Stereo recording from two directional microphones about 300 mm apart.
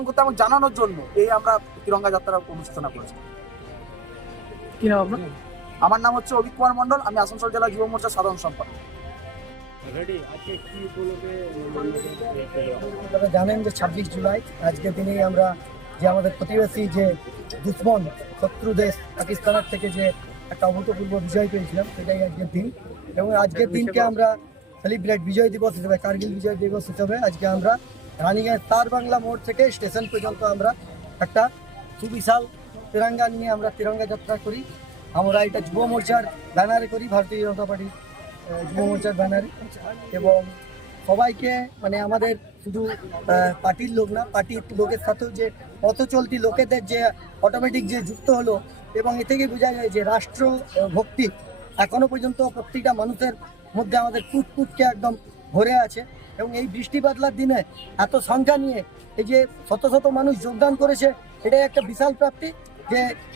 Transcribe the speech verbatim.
এবং জানানোর জন্য এই আমরা তিরঙ্গা যাত্রা অনুষ্ঠিত করেছি। কি নাম আপনার? আমার নাম হচ্ছে অভিক কুমার মন্ডল, আমি আসানসোল জেলা যুব মোর্চার সাধারণ সম্পাদক। আপনারা জানেন যে ছাব্বিশ জুলাই আজকের দিনেই আমরা যে আমাদের প্রতিবেশী যে দুশ্মন শত্রু দেশ পাকিস্তানের থেকে যে একটা অভূতপূর্ব বিজয় পেয়েছিলাম সেটাই আজকের দিন, এবং আজকের দিনকে আমরা সেলিব্রেট বিজয় দিবস হিসেবে, কার্গিল বিজয় দিবস হিসেবে আজকে আমরা রানীগঞ্জ তার বাংলা মোড় থেকে স্টেশন পর্যন্ত আমরা একটা সুবিশাল তিরঙ্গা নিয়ে আমরা তিরঙ্গা যাত্রা করি। আমরা এটা যুব মোর্চার ব্যানারে করি, ভারতীয় জনতা পার্টি যুব মোর্চার ব্যানারে, এবং সবাইকে মানে আমাদের শুধু পার্টির লোক না, পার্টির লোকের সাথেও যে পথ চলতি লোকেদের যে অটোমেটিক যে যুক্ত হলো, এবং এ থেকে বোঝা যায় যে রাষ্ট্র ভক্তি এখনও পর্যন্ত প্রত্যেকটা মানুষের মধ্যে আমাদের কুটকুটকে একদম ভরে আছে। এবং এই বৃষ্টি বাদলার দিনে এত সংখ্যা নিয়ে এই যে শত শত মানুষ যোগদান করেছে, এটাই একটা বিশাল প্রাপ্তি যে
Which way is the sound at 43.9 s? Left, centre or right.
Right.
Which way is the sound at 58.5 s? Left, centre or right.
Centre.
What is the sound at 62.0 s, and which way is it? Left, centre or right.
Speech, centre.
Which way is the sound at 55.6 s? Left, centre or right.
Right.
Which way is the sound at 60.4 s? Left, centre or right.
Right.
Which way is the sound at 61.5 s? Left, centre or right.
Centre.